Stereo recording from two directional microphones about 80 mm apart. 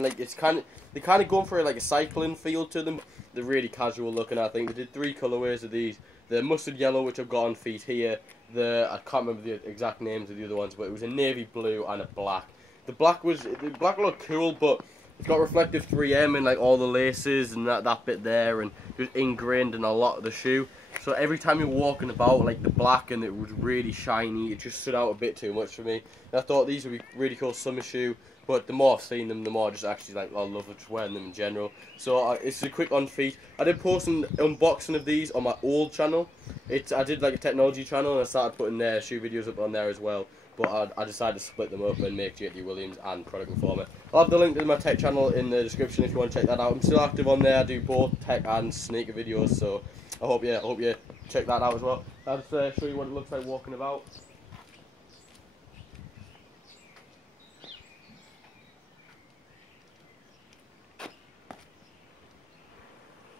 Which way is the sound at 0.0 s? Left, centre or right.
Centre.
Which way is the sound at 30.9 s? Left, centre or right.
Centre.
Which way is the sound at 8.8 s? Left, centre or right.
Centre.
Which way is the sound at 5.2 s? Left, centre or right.
Centre.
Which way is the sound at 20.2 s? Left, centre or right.
Centre.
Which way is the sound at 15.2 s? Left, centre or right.
Right.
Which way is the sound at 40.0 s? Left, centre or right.
Centre.